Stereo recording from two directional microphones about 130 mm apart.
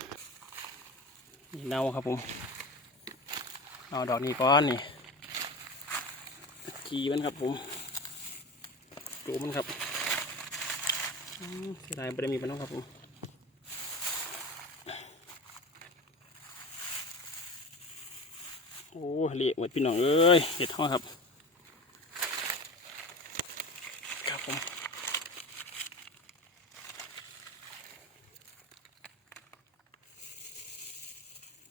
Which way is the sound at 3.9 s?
25° left (ahead or behind).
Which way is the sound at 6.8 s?
40° left (ahead or behind).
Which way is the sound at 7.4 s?
35° left (ahead or behind).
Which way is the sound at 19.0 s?
60° left (ahead or behind).